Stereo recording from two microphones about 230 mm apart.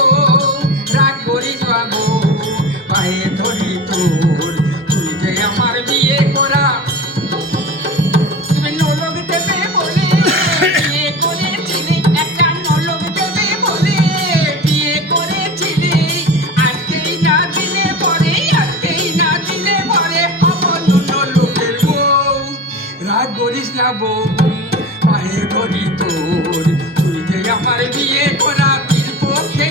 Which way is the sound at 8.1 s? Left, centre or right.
Right.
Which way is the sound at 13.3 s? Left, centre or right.
Right.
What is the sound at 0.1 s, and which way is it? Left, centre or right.
Music, right.